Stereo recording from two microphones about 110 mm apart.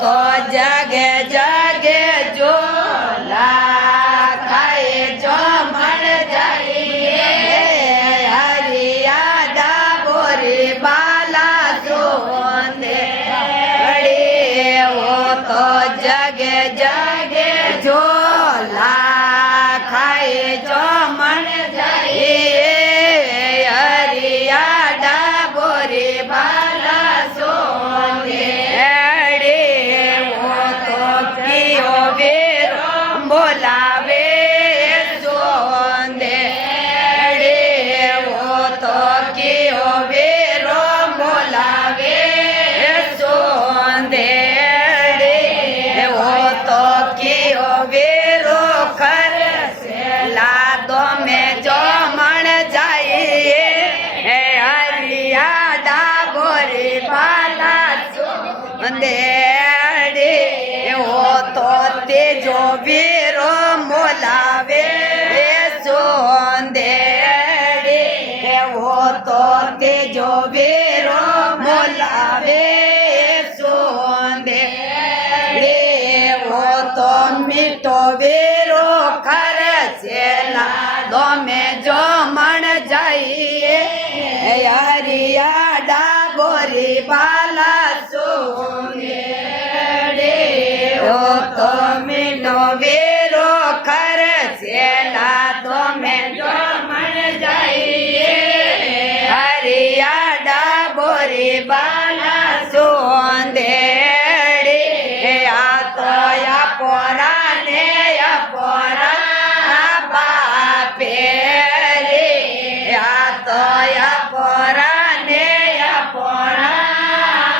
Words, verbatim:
ઓ જગે જગે જો લાખાએ જો મણ જઈએ હરિયા ડાબોરી બાલા જોને ઓ તો જગે જગે જો લાખાએ જો મણ જઈએ હરિયા ડાબોરી બાલા જોને બોલાવે સોંદે ઓ તો કયો વેરો બોલાવે સોંદે ઓ તો કયો વેરો ખરશે લાદો મેં જો મણ જઈએ હરિયા ડાબોરી બાલા સોંદે ઓ તો તેજો વીરો બોલાવે સોંદેડી એવો તો તેજો વીરો બોલાવે સોંદેડી એવો તો મીઠો વીરો ખરચેલા દોમે જો મણ જઈએ હરિયા ડાબોરી બાલા સોંદેડી ઓ તો મીઠો વીરો ખરચેલા દોમે જો મણ જઈએ હરિયા ડાબોરી બાલા સોંદેડી આ તો અપોરા ને અપોરા બાપે રે આ તો અપોરા ને અપોરા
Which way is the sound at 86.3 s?
25° right (ahead or behind).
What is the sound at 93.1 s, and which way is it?
Chant, 20° left (ahead or behind).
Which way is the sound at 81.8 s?
5° right (ahead or behind).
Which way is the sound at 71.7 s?
35° right (ahead or behind).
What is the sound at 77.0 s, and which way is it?
Chant, 30° right (ahead or behind).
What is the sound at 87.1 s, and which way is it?
Child singing, 20° right (ahead or behind).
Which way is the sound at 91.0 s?
10° left (ahead or behind).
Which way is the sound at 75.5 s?
35° right (ahead or behind).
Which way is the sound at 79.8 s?
Centre (ahead or behind).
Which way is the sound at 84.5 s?
35° right (ahead or behind).